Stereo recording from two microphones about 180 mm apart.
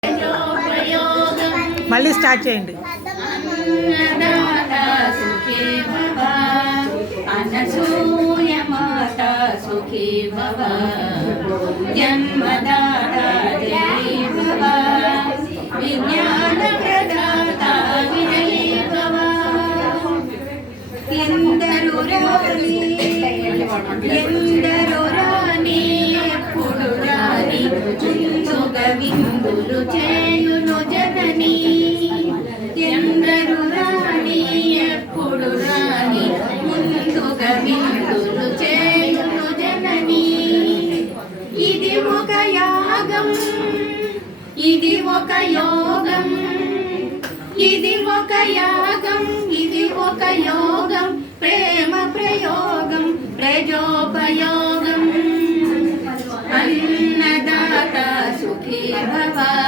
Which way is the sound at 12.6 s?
25° right (ahead or behind).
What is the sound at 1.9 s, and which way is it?
Speech, 15° right (ahead or behind).